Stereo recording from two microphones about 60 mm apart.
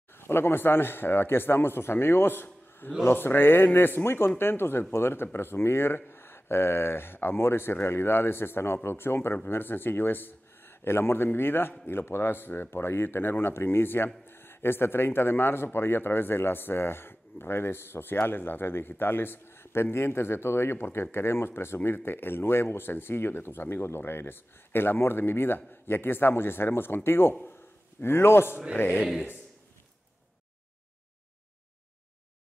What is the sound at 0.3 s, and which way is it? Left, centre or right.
Speech, left.